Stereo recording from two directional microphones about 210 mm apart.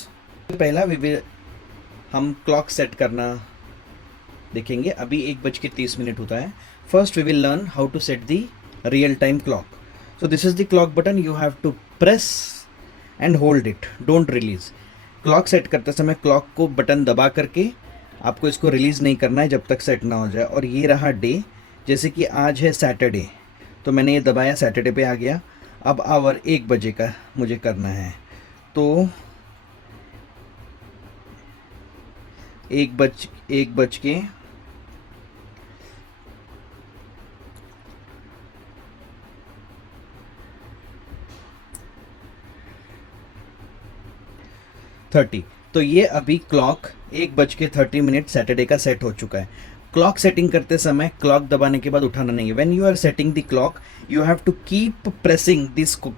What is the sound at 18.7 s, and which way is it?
Speech, 45° left (ahead or behind).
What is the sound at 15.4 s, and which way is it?
Speech, 45° left (ahead or behind).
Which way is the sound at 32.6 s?
45° left (ahead or behind).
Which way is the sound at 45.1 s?
45° left (ahead or behind).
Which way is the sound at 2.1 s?
40° left (ahead or behind).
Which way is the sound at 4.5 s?
40° left (ahead or behind).